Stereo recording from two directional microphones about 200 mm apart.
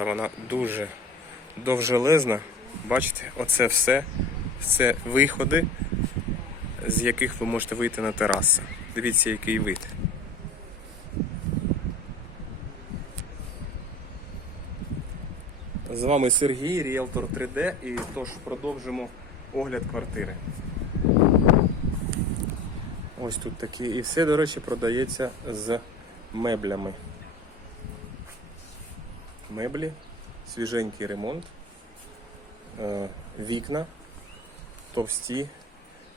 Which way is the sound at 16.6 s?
15° right (ahead or behind).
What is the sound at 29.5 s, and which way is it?
Speech, 20° right (ahead or behind).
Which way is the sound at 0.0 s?
10° right (ahead or behind).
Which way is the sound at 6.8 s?
10° right (ahead or behind).